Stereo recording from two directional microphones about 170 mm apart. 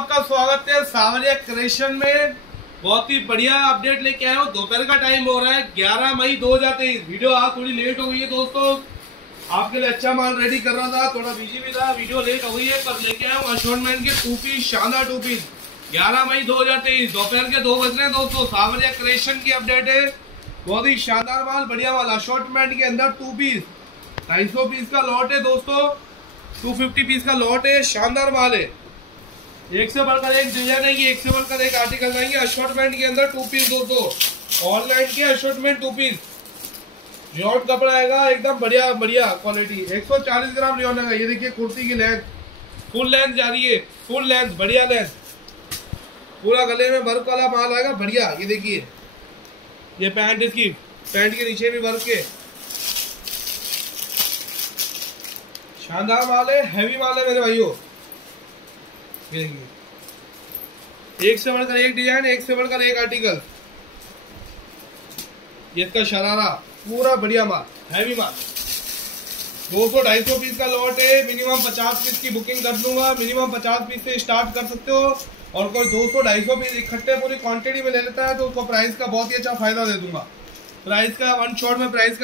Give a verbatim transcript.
आपका स्वागत है सावरिया क्रिएशन में। बहुत ही बढ़िया अपडेट लेके आया हूँ। दोपहर का टाइम हो रहा है ग्यारह मई दो हजार तेईस। वीडियो आज थोड़ी लेट हो गई है दोस्तों, आपके लिए अच्छा माल रेडी कर रहा था, थोड़ा बिजी भी था, वीडियो लेट हो गई है। पर लेके आया हूँ अशोरमेंट के टू पीस, शानदार टू पीस ग्यारह मई दो हजार तेईस दोपहर के दो बज रहे हैं दोस्तों। सावरिया क्रिएशन की अपडेट है, बहुत ही शानदार माल, बढ़िया माल। अशोरमेंट के अंदर टू पीस, ढाई सौ पीस का लॉट है दोस्तों, दो सौ पचास पीस का लॉट है, शानदार माल है। एक से बढ़कर एक डिजाइन आएगी, एक से बढ़कर एक आर्टिकल आएंगे। अशोरमेंट के अंदर टू पीस दोस्तों, ऑनलाइन के अशोरमेंट टू पीस, जॉर्ट कपड़ा आएगा, एकदम बढ़िया बढ़िया क्वालिटी। एक सौ चालीस ग्राम रियोन आएगा। ये देखिए कुर्ती की लेंथ, फुल लेंथ जा रही है, फुल लेंथ, बढ़िया लेंथ, पूरा गले में वर्क वाला माल आएगा, बढ़िया। ये देखिए ये पैंट, इसकी पैंट के नीचे भी वर्क के, शानदार माल है, हैवी माल है मेरे भाइयों। ये देखिए एक से बढ़कर एक डिजाइन, एक से बढ़कर एक आर्टिकल। ये इसका शरारा, पूरा बढ़िया माल, हैवी माल। दो सौ ढाई सौ पीस का लॉट है, मिनिमम पचास पीस की बुकिंग कर दूंगा। मिनिमम पचास पीस से स्टार्ट कर सकते हो, और कोई दो सौ ढाई सौ पीस इकट्ठे पूरी क्वांटिटी में ले लेता है तो उसको प्राइस का बहुत ही अच्छा फायदा दे दूंगा। प्राइस का वन शॉट में प्राइस का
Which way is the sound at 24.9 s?
40° right (ahead or behind).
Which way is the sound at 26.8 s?
80° right.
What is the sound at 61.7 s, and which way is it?
A man's voice, 85° right.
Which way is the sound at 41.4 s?
30° right (ahead or behind).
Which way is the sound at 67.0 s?
25° right (ahead or behind).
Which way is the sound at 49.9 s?
35° right (ahead or behind).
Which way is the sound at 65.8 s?
40° right (ahead or behind).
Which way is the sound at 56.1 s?
40° right (ahead or behind).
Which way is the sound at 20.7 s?
40° right (ahead or behind).